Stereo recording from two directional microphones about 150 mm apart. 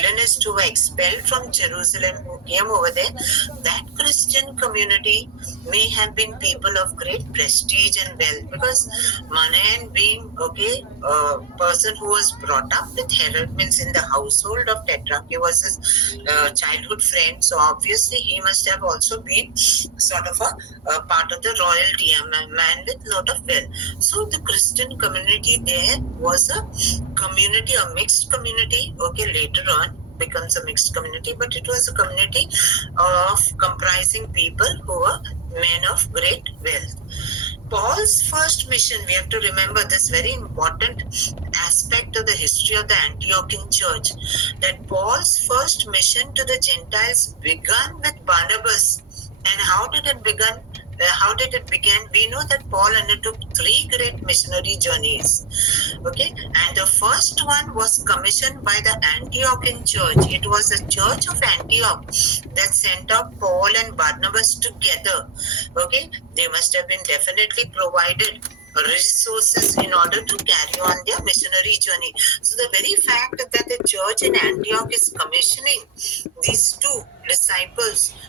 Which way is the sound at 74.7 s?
Centre (ahead or behind).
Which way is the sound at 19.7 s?
30° right (ahead or behind).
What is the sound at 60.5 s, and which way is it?
A woman's voice, 20° right (ahead or behind).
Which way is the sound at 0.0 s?
30° right (ahead or behind).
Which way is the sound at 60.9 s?
30° right (ahead or behind).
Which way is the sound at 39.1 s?
25° right (ahead or behind).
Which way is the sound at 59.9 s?
45° right (ahead or behind).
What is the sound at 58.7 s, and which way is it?
Speech, 25° right (ahead or behind).